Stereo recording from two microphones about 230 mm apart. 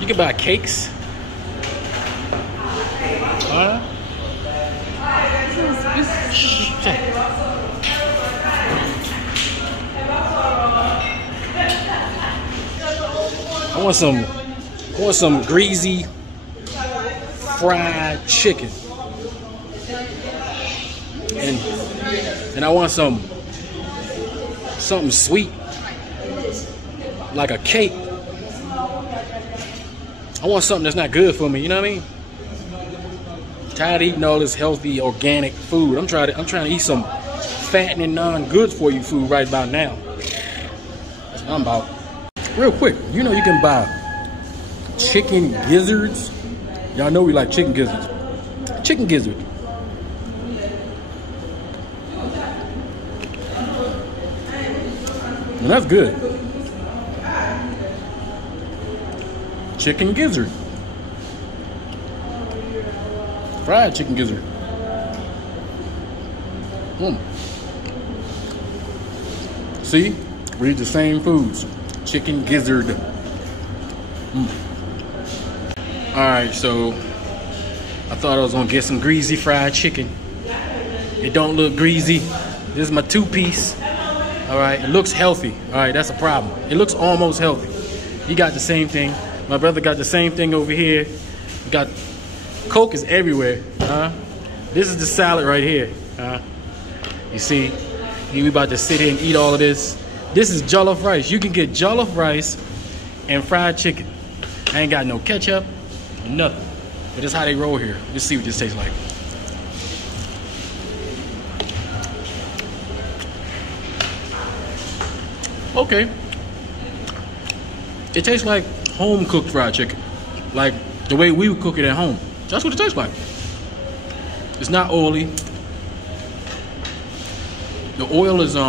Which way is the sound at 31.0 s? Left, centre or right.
Centre.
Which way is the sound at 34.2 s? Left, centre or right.
Centre.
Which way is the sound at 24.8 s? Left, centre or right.
Centre.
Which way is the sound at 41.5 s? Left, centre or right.
Centre.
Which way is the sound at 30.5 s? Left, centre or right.
Centre.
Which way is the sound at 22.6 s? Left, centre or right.
Centre.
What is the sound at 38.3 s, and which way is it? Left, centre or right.
A man's voice, centre.